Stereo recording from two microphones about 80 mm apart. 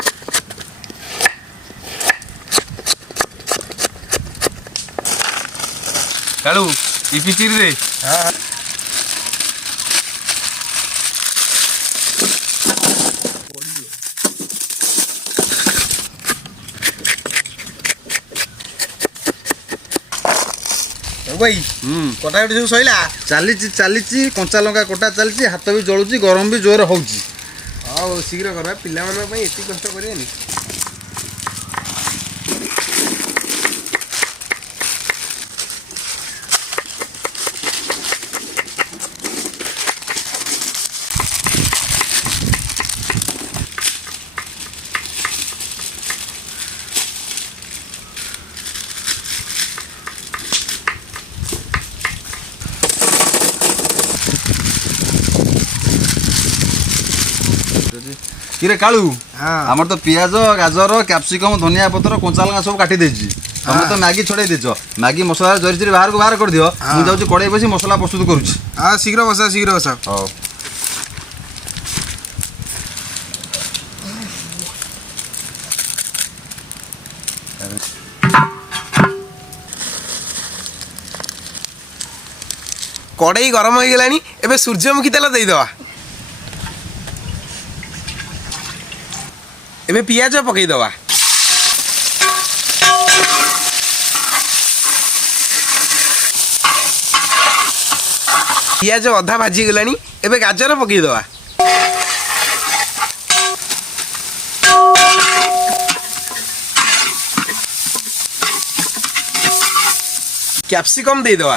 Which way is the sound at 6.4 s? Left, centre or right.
Centre.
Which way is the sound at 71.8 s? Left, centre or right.
Centre.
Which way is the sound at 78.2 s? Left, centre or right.
Centre.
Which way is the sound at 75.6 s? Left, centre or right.
Left.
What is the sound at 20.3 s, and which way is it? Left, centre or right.
Crumpling, left.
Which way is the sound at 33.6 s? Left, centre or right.
Centre.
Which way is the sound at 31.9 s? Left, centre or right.
Centre.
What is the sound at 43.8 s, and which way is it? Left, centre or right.
Crushing, centre.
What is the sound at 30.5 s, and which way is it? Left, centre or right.
Horse, centre.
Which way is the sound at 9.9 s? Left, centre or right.
Centre.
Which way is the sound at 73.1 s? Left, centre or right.
Centre.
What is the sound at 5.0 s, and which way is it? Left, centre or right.
Crushing, left.